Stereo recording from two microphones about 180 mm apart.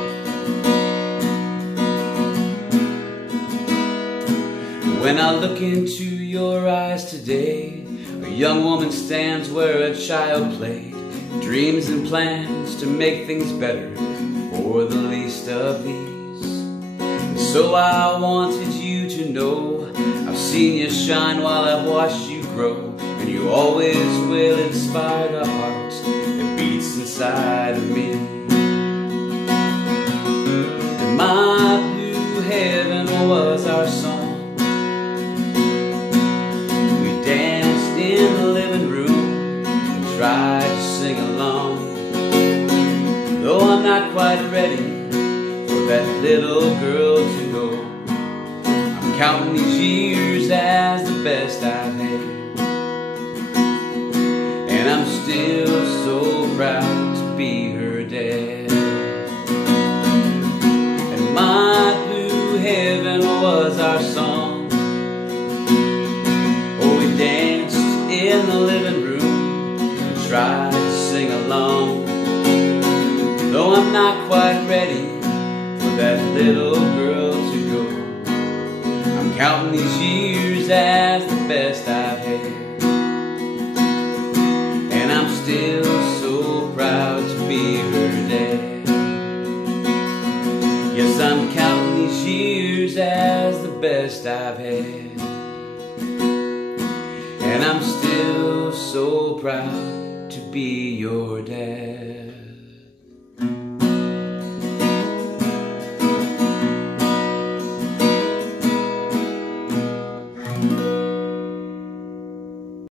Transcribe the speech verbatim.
When I look into your eyes today, a young woman stands where a child played, dreams and plans to make things better for the least of these. And so I wanted you to know I've seen you shine while I've watched you grow, and you always will inspire the heart that beats inside of me. And my blue heaven was our song. In the living room and tried to sing along. Though I'm not quite ready for that little girl to go, I'm counting these years as the best I've had. And I'm still so proud to be her dad. And my blue heaven was our song. Oh, we danced in the living room and tried to sing along. Though I'm not quite ready for that little girl to go, I'm counting these years as the best I've had. And I'm still so proud to be her dad. Yes, I'm counting these years as the best I've had. And I'm still so proud to be your dad.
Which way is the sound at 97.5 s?
Centre (ahead or behind).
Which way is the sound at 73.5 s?
5° left (ahead or behind).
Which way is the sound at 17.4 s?
Centre (ahead or behind).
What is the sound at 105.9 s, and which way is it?
Music, 15° left (ahead or behind).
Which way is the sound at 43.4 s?
Centre (ahead or behind).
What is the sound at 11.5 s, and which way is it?
Music, centre (ahead or behind).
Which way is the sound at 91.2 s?
Centre (ahead or behind).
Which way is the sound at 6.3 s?
Centre (ahead or behind).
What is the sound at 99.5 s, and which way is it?
Music, centre (ahead or behind).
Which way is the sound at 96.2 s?
20° left (ahead or behind).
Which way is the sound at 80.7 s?
Centre (ahead or behind).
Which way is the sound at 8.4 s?
Centre (ahead or behind).